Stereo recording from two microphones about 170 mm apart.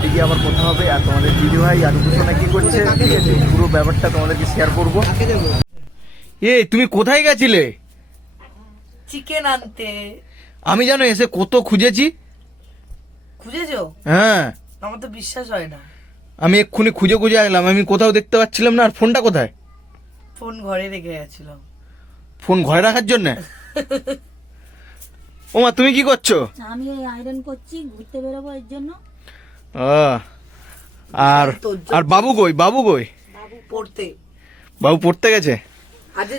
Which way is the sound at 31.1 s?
10° right (ahead or behind).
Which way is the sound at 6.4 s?
10° right (ahead or behind).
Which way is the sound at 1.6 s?
15° right (ahead or behind).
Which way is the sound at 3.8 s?
20° right (ahead or behind).